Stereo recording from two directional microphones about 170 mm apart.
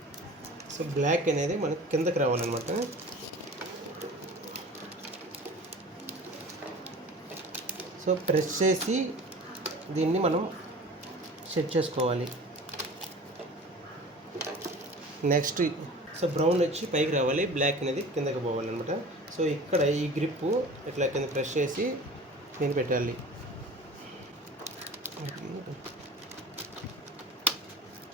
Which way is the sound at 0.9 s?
50° right (ahead or behind).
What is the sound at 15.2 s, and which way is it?
Speech, 50° right (ahead or behind).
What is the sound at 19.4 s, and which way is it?
Speech, 40° right (ahead or behind).